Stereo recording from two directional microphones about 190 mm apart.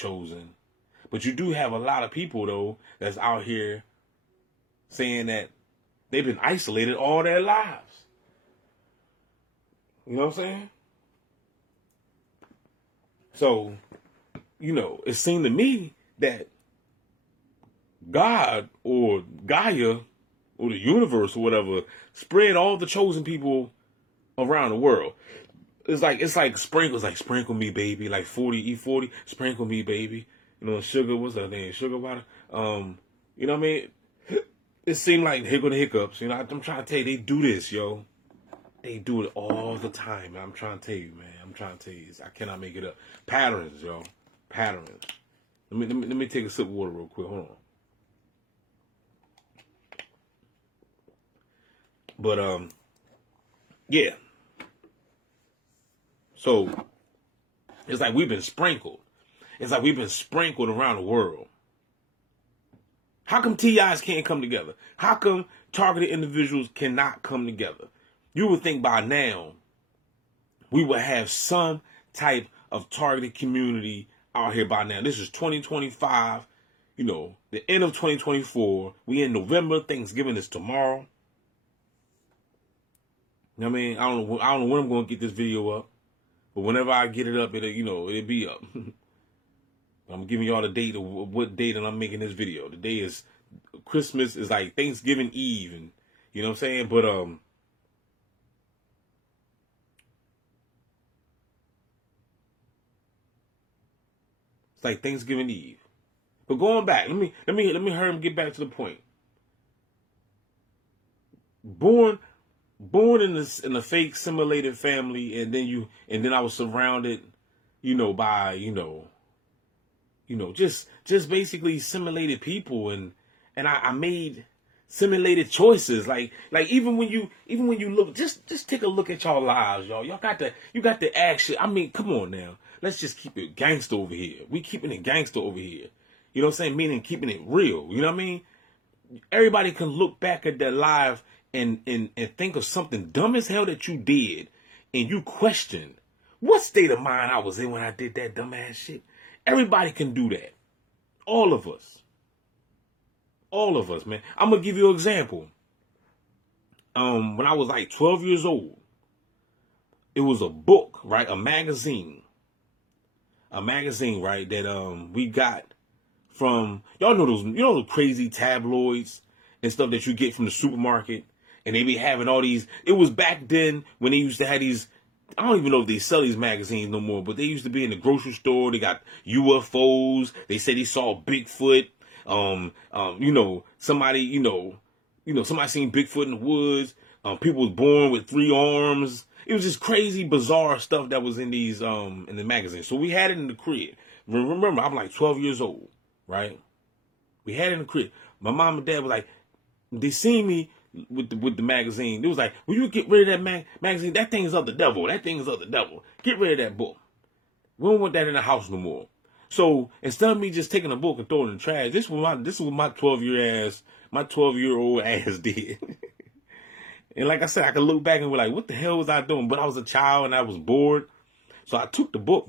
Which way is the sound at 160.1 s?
40° left (ahead or behind).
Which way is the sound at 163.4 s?
40° left (ahead or behind).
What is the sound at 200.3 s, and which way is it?
Speech, 40° left (ahead or behind).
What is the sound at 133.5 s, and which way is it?
Speech, 40° left (ahead or behind).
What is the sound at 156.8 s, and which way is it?
Speech, 40° left (ahead or behind).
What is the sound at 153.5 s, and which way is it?
Speech, 45° left (ahead or behind).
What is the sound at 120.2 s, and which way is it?
A man's voice, 40° left (ahead or behind).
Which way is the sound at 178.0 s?
40° left (ahead or behind).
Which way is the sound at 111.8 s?
40° left (ahead or behind).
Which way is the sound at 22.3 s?
40° left (ahead or behind).